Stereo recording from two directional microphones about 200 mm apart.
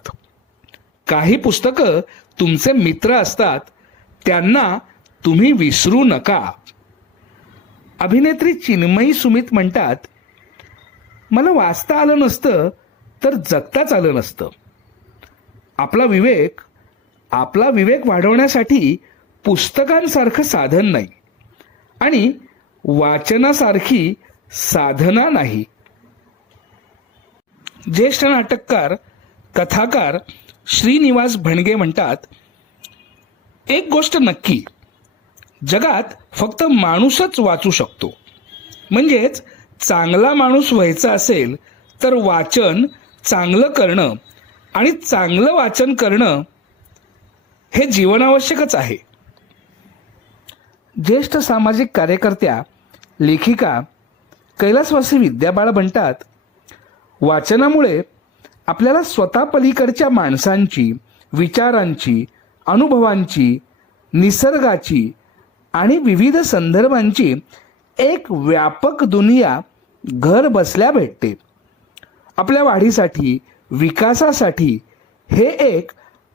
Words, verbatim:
काही पुस्तकं तुमचे मित्र असतात, त्यांना तुम्ही विसरू नका. अभिनेत्री चिन्मयी सुमित म्हणतात, मला वाचता आलं नसतं तर जगताच आलं नसतं. आपला विवेक आपला विवेक वाढवण्यासाठी पुस्तकांसारखं साधन नाही आणि वाचनासारखी साधना नाही. ज्येष्ठ नाटककार कथाकार श्रीनिवास भणगे म्हणतात, एक गोष्ट नक्की, जगात फक्त माणूसच वाचू शकतो. म्हणजेच चांगला माणूस व्हायचा असेल तर वाचन चांगलं करणं आणि चांगलं वाचन करणं हे जीवनावश्यकच आहे. ज्येष्ठ सामाजिक कार्यकर्त्या लेखिका कैलासवासी विद्याबाळ म्हणतात, वाचनामुळे आपल्याला स्वतः पलीकडच्या माणसांची, विचारांची, अनुभवांची, निसर्गाची आणि विविध संदर्भांची एक व्यापक दुनिया घर बसल्या भेटते. आपल्या वाढीसाठी, विकासासाठी हे एक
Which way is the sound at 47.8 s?
30° left (ahead or behind).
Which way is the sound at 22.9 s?
35° left (ahead or behind).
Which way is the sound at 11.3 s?
35° left (ahead or behind).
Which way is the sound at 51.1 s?
20° left (ahead or behind).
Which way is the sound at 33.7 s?
30° left (ahead or behind).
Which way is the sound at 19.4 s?
40° left (ahead or behind).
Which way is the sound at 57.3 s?
20° left (ahead or behind).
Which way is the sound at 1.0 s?
35° left (ahead or behind).